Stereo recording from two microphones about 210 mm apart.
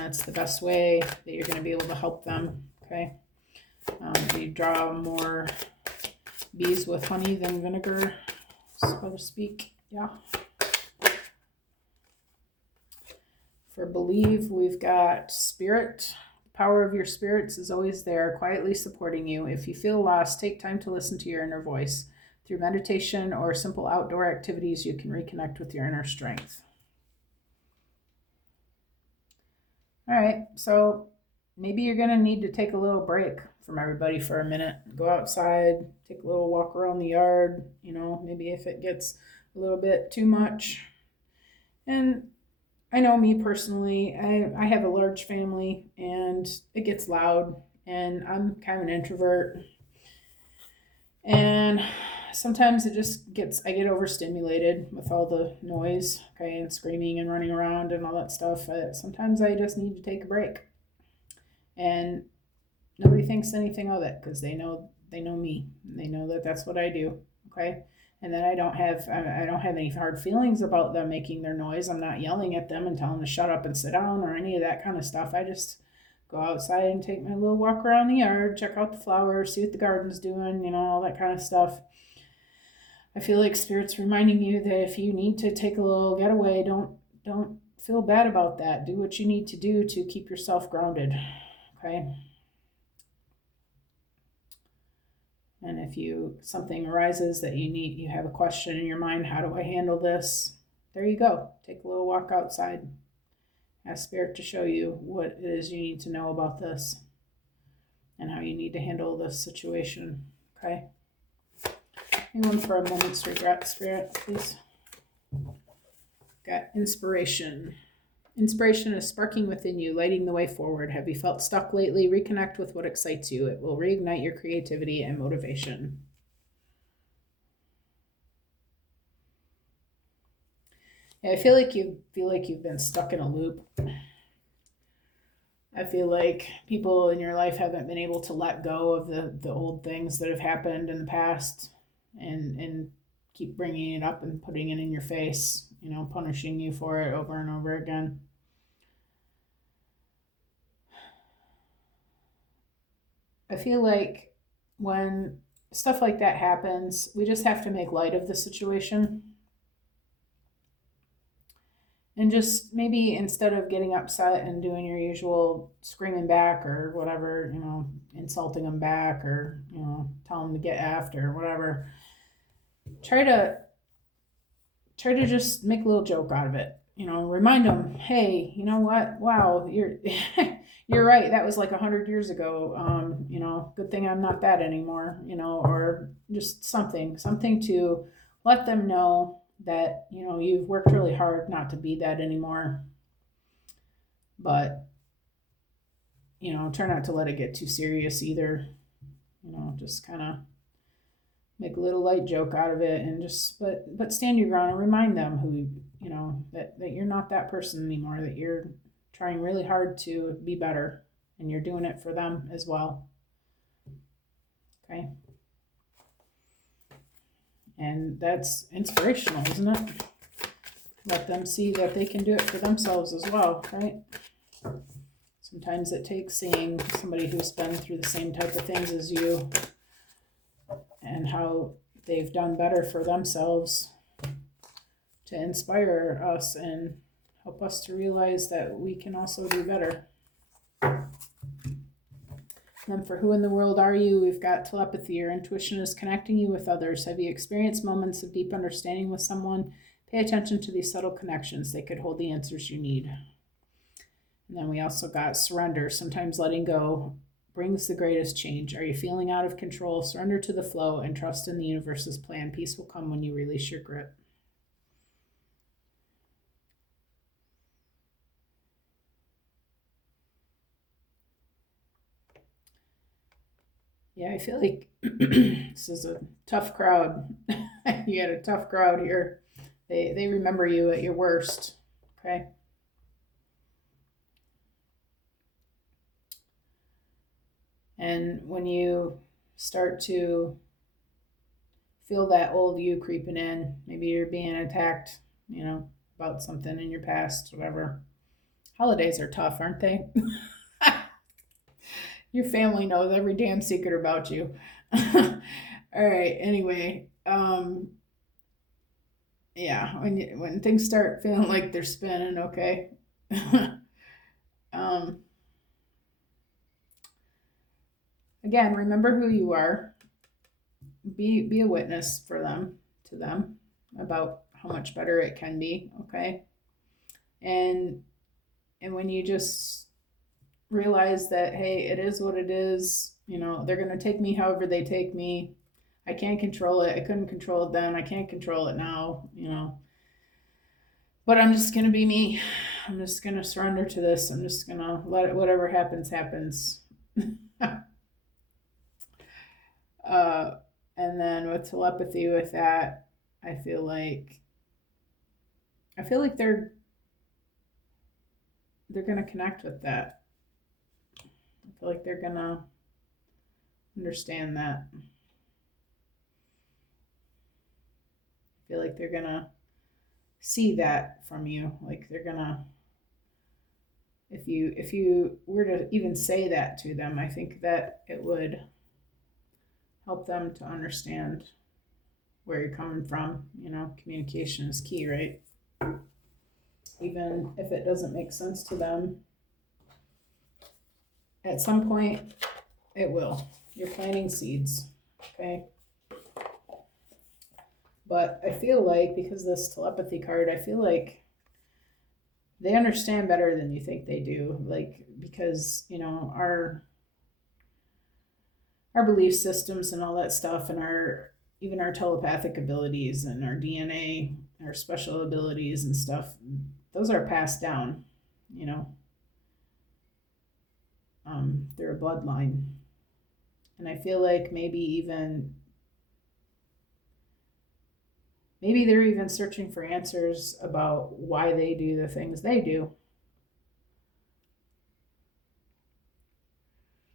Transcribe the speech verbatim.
That's the best way that you're going to be able to help them, okay? Um, you draw more bees with honey than vinegar, so to speak, yeah. For believe, we've got spirit. The power of your spirits is always there, quietly supporting you. If you feel lost, take time to listen to your inner voice. Through meditation or simple outdoor activities, you can reconnect with your inner strength. All right, so maybe you're going to need to take a little break from everybody for a minute. Go outside, take a little walk around the yard, you know, maybe if it gets a little bit too much. And I know me personally, I, I have a large family and it gets loud, and I'm kind of an introvert. And sometimes it just gets, I get overstimulated with all the noise, okay, and screaming and running around and all that stuff. Uh, sometimes I just need to take a break. And nobody thinks anything of it because they know, they know me. They know that that's what I do, okay? And then I don't have, I don't have any hard feelings about them making their noise. I'm not yelling at them and telling them to shut up and sit down or any of that kind of stuff. I just go outside and take my little walk around the yard, check out the flowers, see what the garden's doing, you know, all that kind of stuff. I feel like Spirit's reminding you that if you need to take a little getaway, don't don't feel bad about that. Do what you need to do to keep yourself grounded, okay? And if you something arises that you need, you have a question in your mind, how do I handle this? There you go. Take a little walk outside. Ask Spirit to show you what it is you need to know about this and how you need to handle this situation, okay? Anyone for a moment's regret, Spirit, please. Got inspiration. Inspiration is sparking within you, lighting the way forward. Have you felt stuck lately? Reconnect with what excites you. It will reignite your creativity and motivation. Yeah, I feel like you feel like you've been stuck in a loop. I feel like people in your life haven't been able to let go of the, the old things that have happened in the past. And and keep bringing it up and putting it in your face, you know, punishing you for it over and over again. I feel like when stuff like that happens, we just have to make light of the situation. And just maybe instead of getting upset and doing your usual screaming back or whatever, you know, insulting them back or, you know, tell them to get effed or whatever, try to try to just make a little joke out of it. You know, remind them, hey, you know what? Wow, you're you're right. That was like a hundred years ago. Um, you know, good thing I'm not that anymore. You know, or just something, something to let them know that, you know, you've worked really hard not to be that anymore. But, you know, try not to let it get too serious either. You know, just kind of make a little light joke out of it and just, but, but stand your ground and remind them who, you know, that, that you're not that person anymore, that you're trying really hard to be better and you're doing it for them as well. Okay. And that's inspirational, isn't it? Let them see that they can do it for themselves as well, right? Sometimes it takes seeing somebody who's been through the same type of things as you and how they've done better for themselves to inspire us and help us to realize that we can also do better. Then for who in the world are you? We've got telepathy. Your intuition is connecting you with others. Have you experienced moments of deep understanding with someone? Pay attention to these subtle connections. They could hold the answers you need. And then we also got surrender. Sometimes letting go brings the greatest change. Are you feeling out of control? Surrender to the flow and trust in the universe's plan. Peace will come when you release your grip. Yeah, I feel like this is a tough crowd. You had a tough crowd here. They they remember you at your worst. Okay. And when you start to feel that old you creeping in, maybe you're being attacked, you know, about something in your past, whatever. Holidays are tough, aren't they? Your family knows every damn secret about you. All right. Anyway, um, yeah, when you, when things start feeling like they're spinning, okay. um, again, remember who you are. Be be a witness for them, to them, about how much better it can be, okay. And and when you just realize that, hey, it is what it is, you know, they're going to take me however they take me. I can't control it. I couldn't control it then. I can't control it now, you know, but I'm just going to be me. I'm just going to surrender to this. I'm just going to let it, whatever happens, happens. uh, and then with telepathy with that, I feel like, I feel like they're, they're going to connect with that. I feel like they're gonna understand that. I feel like they're gonna see that from you. Like they're gonna, if you if you were to even say that to them, I think that it would help them to understand where you're coming from. You know, communication is key, right? Even if it doesn't make sense to them, at some point, it will. You're planting seeds, okay? But I feel like, because of this telepathy card, I feel like they understand better than you think they do. Like, because, you know, our our belief systems and all that stuff, and our even our telepathic abilities and our D N A, our special abilities and stuff, those are passed down, you know. Um, they're a bloodline. And I feel like maybe even, maybe they're even searching for answers about why they do the things they do.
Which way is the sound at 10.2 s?
15° left (ahead or behind).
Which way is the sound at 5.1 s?
15° left (ahead or behind).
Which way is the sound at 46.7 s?
45° left (ahead or behind).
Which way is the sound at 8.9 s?
35° left (ahead or behind).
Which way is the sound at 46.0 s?
45° left (ahead or behind).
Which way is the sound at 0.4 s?
35° left (ahead or behind).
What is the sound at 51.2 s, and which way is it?
A woman's voice, 40° left (ahead or behind).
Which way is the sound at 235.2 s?
40° left (ahead or behind).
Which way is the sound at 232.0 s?
40° left (ahead or behind).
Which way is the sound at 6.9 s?
35° left (ahead or behind).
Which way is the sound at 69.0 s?
35° left (ahead or behind).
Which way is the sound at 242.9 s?
35° left (ahead or behind).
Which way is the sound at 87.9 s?
40° left (ahead or behind).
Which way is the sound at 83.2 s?
40° left (ahead or behind).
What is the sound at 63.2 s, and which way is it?
A woman's voice, 40° left (ahead or behind).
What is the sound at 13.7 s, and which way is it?
Speech, 35° left (ahead or behind).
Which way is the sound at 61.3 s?
40° left (ahead or behind).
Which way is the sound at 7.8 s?
15° left (ahead or behind).